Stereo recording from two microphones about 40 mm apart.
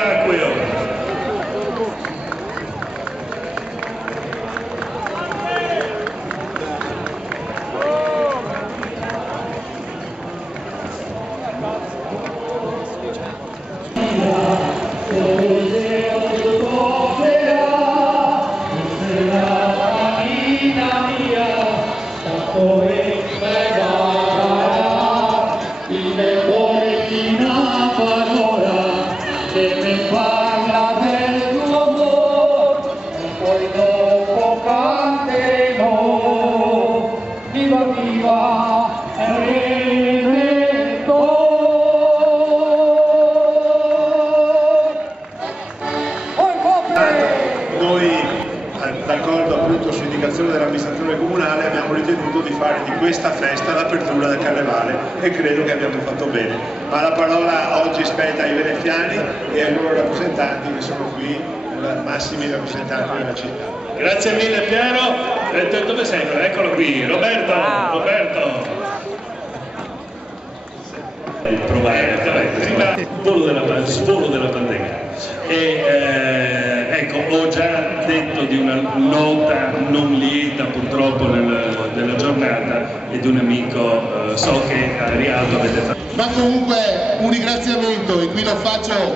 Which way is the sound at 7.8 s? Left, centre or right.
Centre.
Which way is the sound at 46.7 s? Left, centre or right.
Centre.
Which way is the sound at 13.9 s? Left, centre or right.
Centre.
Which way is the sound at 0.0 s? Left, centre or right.
Centre.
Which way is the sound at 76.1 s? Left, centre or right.
Centre.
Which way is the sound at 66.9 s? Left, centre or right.
Centre.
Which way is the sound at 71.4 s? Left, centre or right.
Centre.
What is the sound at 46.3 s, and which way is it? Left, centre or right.
Music, right.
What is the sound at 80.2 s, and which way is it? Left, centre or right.
A man's voice, centre.